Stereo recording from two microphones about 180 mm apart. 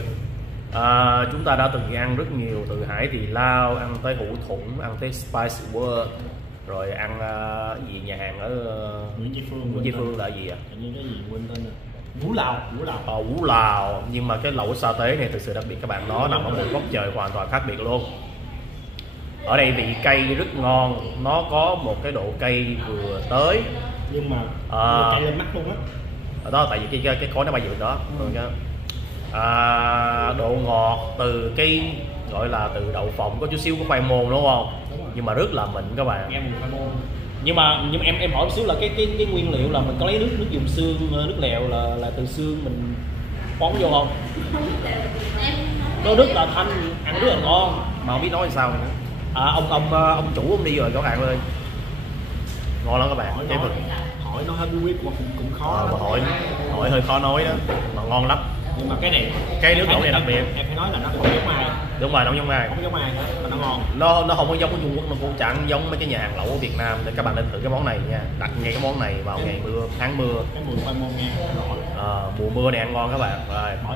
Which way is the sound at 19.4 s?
15° right (ahead or behind).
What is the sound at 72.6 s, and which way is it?
A man's voice, 15° right (ahead or behind).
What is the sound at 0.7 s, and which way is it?
Speech, 15° right (ahead or behind).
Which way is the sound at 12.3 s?
25° right (ahead or behind).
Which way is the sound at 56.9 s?
15° right (ahead or behind).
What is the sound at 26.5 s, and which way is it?
A man's voice, 15° right (ahead or behind).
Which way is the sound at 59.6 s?
15° right (ahead or behind).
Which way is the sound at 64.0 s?
15° right (ahead or behind).